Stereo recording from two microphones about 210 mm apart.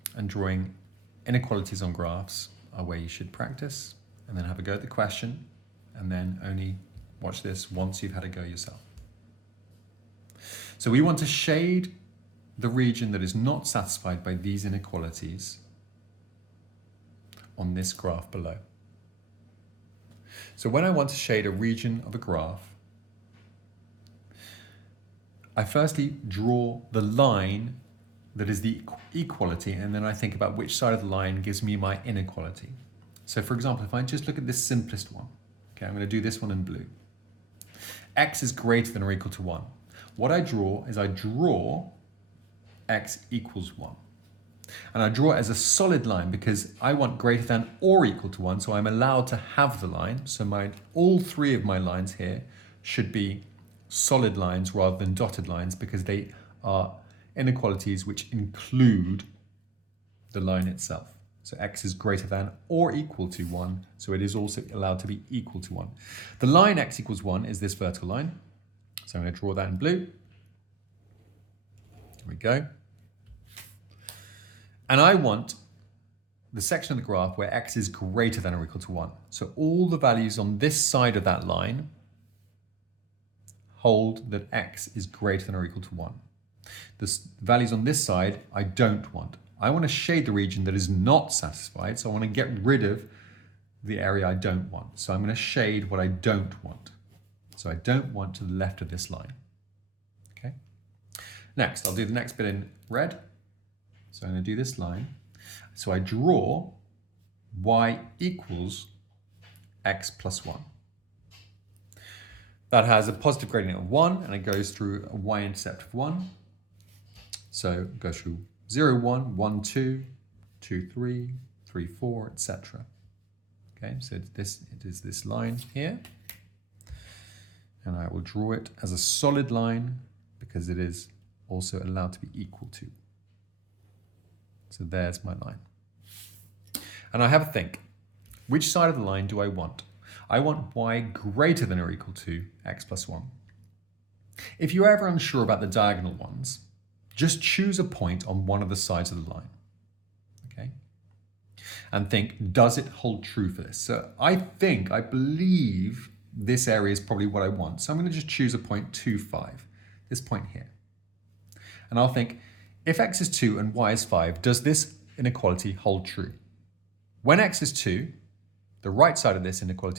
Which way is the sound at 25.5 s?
55° right (ahead or behind).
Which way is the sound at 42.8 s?
60° right (ahead or behind).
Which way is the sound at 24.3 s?
55° right (ahead or behind).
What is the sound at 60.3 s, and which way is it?
Speech, 45° right (ahead or behind).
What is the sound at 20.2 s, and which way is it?
Speech, 45° right (ahead or behind).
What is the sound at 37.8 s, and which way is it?
Speech, 55° right (ahead or behind).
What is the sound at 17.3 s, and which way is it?
Speech, 55° right (ahead or behind).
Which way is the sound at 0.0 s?
60° right (ahead or behind).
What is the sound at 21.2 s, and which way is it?
Speech, 45° right (ahead or behind).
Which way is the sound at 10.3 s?
50° right (ahead or behind).